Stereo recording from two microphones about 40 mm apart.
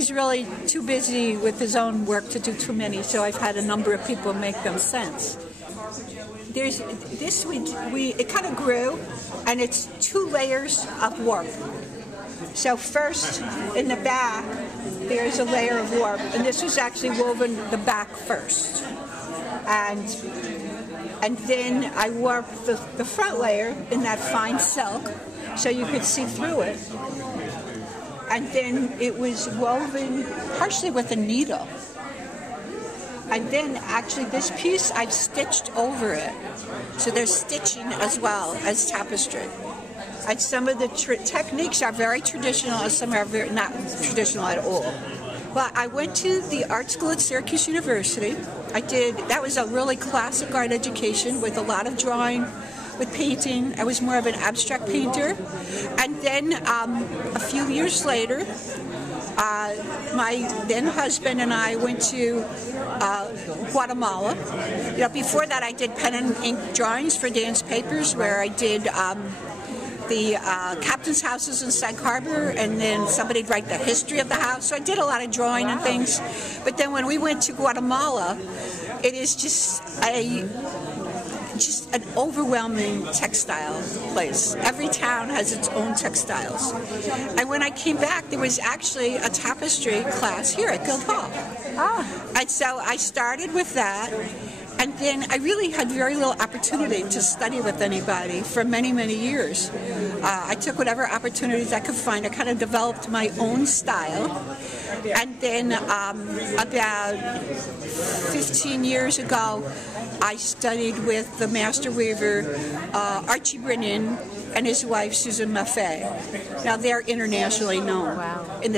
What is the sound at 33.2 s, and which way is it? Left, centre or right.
A woman's voice, centre.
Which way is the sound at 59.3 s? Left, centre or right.
Centre.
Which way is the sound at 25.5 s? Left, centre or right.
Centre.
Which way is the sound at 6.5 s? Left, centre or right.
Left.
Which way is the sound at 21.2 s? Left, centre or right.
Left.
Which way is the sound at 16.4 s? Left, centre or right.
Left.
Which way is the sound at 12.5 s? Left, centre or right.
Centre.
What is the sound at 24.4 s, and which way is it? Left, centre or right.
A woman's voice, left.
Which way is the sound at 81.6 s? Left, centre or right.
Centre.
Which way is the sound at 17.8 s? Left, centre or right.
Left.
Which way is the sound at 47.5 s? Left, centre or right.
Centre.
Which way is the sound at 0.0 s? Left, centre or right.
Centre.